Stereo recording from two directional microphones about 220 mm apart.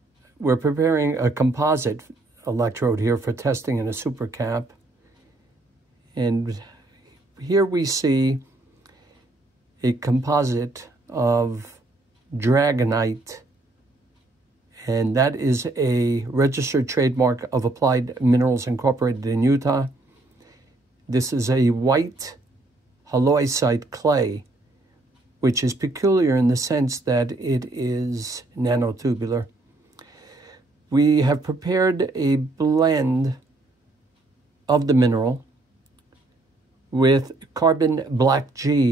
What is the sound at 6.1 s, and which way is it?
Speech, 15° right (ahead or behind).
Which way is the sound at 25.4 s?
15° right (ahead or behind).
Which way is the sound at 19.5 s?
15° right (ahead or behind).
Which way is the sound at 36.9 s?
20° right (ahead or behind).